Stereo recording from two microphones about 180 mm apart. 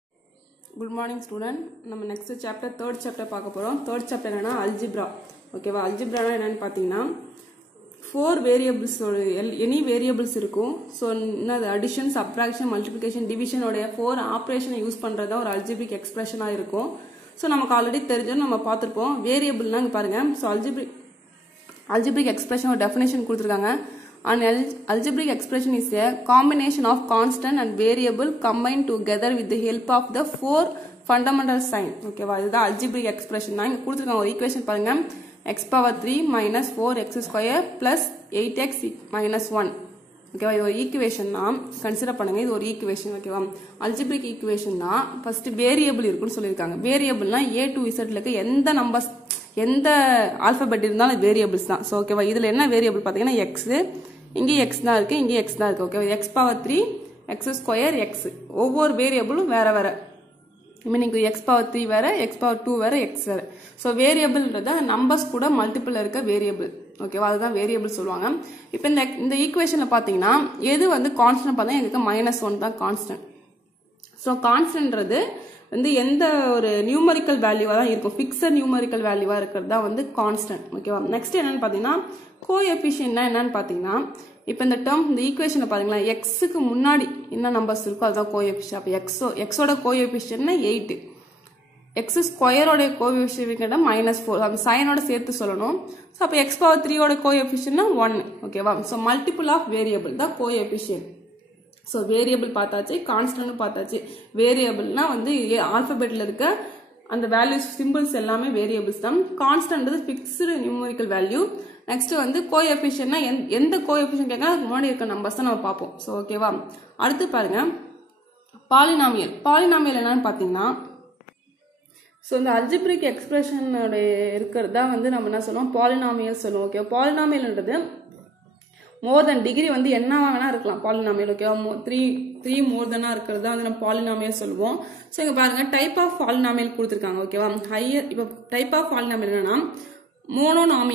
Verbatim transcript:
Good morning student. நம்ம next chapter third chapter பார்க்க போறோம். third chapter என்னன்னா algebra. ஓகேவா? algebra என்னன்னு பாத்தீங்கன்னா four variables any variables இருக்கும். So என்னது addition, subtraction, multiplication, division ஓட four operation யூஸ் பண்றதா ஒரு algebraic expression ஆ இருக்கும். So நமக்கு ஆல்ரெடி தெரிஞ்சது நம்ம பார்த்திருப்போம். variableனா இங்க பாருங்க. So algebraic algebraic expression ஓட definition கொடுத்திருக்காங்க. An algebraic expression is a combination of constant and variable combined together with the help of the four fundamental sign. Okay, va idha algebraic expression na inga kuduthirukanga or equation parunga x power three minus four x square plus eight x minus one. Okay, va idu equation na consider பண்ணுங்க. இது ஒரு equation. Okay va algebraic equation na first variable இருக்குன்னு சொல்லிருக்காங்க. variable na a to z ல இருக்க எந்த numbers எந்த alphabet இருந்தாலும் variables தான். So okay va இதுல என்ன variable பாத்தீங்கன்னா x இங்க x தான் இருக்கு, இங்க x தான் இருக்கு. Okay, x power three x square x ஒவ்வொரு வேரியபிளும் வேற வேற. மீனிங் x power three வேற, x power two வேற, x வேற. சோ வேரியபிள்ன்றது நம்பர்ஸ் கூட மல்டிபிள் இருக்க வேரியபிள். ஓகேவா? அதுதான் வேரியபிள் சொல்லுவாங்க. இப்போ இந்த இந்த ஈக்குவேஷன்ல பாத்தீங்கன்னா எது வந்து கான்ஸ்டன்ட் பார்த்தா எனக்கு மைனஸ் ஒன் தான் கான்ஸ்டன்ட். சோ கான்ஸ்டன்ட்ன்றது வந்து எந்த ஒரு நியூமரிக்கல் வேல்யூவா தான் இருக்கும், பிக்ஸட் நியூமரிக்கல் வேல்யூவா இருக்கிறது தான் வந்து கான்ஸ்டன்ட். ஓகேவா? நெக்ஸ்ட் என்னன்னு பாத்தீங்கன்னா கோஎஃபிஷியன்ட்னா என்னன்னு பாத்தீங்கன்னா இப்போ இந்த டேர்ம் இந்த ஈக்குவேஷன்ல பாத்தீங்களா எக்ஸுக்கு முன்னாடி என்ன நம்பர்ஸ் இருக்கோ அதுதான் கோஎஃபிஷியன்ட். அப்ப எக்ஸோ எக்ஸோட கோஎஃபிஷியன்ட்னா எயிட், எக்ஸ் ஸ்கொயரோட கோஎஃபிஷியன்ட் மைனஸ் ஃபோர், அந்த சைனோட சேர்த்து சொல்லணும். ஸோ அப்போ எக்ஸ் பவர் த்ரீயோட கோஎஃபிஷியன்ட்னா ஒன். ஓகேவா? ஸோ மல்டிபிள் ஆஃப் வேரியபிள் தான் கோஎஃபிஷியன்ட். ஸோ வேரியபிள் பார்த்தாச்சு, கான்ஸ்டன்ட் பார்த்தாச்சு. வேரியபிள்னா வந்து ஆல்பபெட்ல இருக்க அந்த வேல்யூஸ் சிம்பிள்ஸ் எல்லாமே வேரியபிள்ஸ் தான். Constant fixed numerical value. Next வந்து கோஎஃபிஷியன்ட்னா எந்த கோஎஃபிஷியன்ட் கேட்கா முன்னாடி இருக்க நம்பர்ஸ் தான் நம்ம பார்ப்போம். ஸோ ஓகேவா? அடுத்து பாருங்க பாலினாமியல். பாலினாமியல் என்னன்னு பாத்தீங்கன்னா ஸோ இந்த அல்ஜிப்ரிக் எக்ஸ்பிரஷனோட இருக்கிறதா வந்து நம்ம என்ன சொல்லுவோம், பாலினாமியல் சொல்லுவோம். ஓகே, பாலினாமியல்ன்றது மோர் தென் டிகிரி வந்து என்ன வாங்கினா இருக்கலாம் பாலினாமியல். ஓகேவா? த்ரீ த்ரீ மோர் தெனா இருக்கிறது தான் வந்து நம்ம பாலினாமியல் சொல்லுவோம். ஸோ இங்க பாருங்க டைப் ஆஃப் பாலினாமியல் கொடுத்துருக்காங்க. ஓகேவா? ஹையர் இப்போ டைப் ஆஃப் பாலினாமியல் என்னன்னா மோனோனாமியல்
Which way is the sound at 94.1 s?
15° left (ahead or behind).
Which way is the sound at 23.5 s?
10° left (ahead or behind).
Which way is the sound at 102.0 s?
30° left (ahead or behind).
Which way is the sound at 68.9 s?
15° left (ahead or behind).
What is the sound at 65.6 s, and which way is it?
A woman's voice, 20° left (ahead or behind).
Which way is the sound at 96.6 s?
15° left (ahead or behind).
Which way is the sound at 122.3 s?
90° right.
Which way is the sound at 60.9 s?
10° left (ahead or behind).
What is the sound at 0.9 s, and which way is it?
A woman's voice, 20° left (ahead or behind).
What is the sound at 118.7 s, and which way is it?
A woman's voice, 25° left (ahead or behind).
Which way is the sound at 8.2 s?
15° left (ahead or behind).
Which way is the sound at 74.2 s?
15° left (ahead or behind).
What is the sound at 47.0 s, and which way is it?
A woman's voice, 10° left (ahead or behind).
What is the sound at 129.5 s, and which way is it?
A woman's voice, 90° right.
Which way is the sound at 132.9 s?
70° right (ahead or behind).